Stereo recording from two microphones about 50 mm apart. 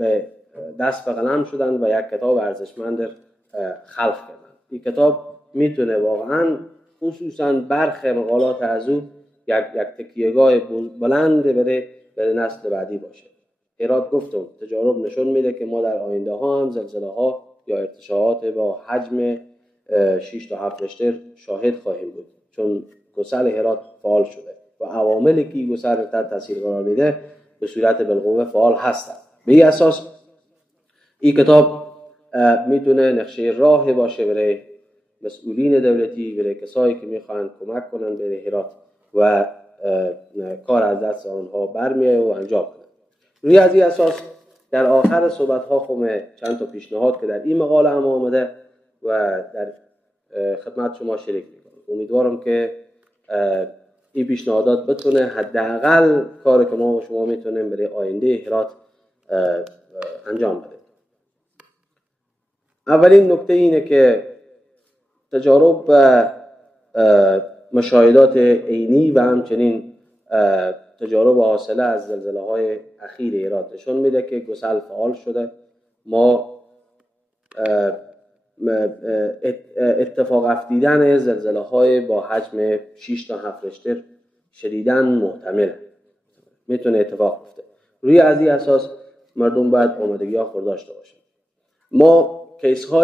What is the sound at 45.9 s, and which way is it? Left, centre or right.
Speech, centre.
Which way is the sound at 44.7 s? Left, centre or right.
Centre.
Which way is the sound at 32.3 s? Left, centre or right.
Centre.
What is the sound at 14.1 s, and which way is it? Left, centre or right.
A man's voice, left.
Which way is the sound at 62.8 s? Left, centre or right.
Centre.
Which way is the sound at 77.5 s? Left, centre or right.
Right.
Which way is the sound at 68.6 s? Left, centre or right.
Centre.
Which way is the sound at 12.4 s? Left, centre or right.
Centre.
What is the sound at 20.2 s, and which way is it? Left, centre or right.
A man's voice, centre.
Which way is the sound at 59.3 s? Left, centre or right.
Centre.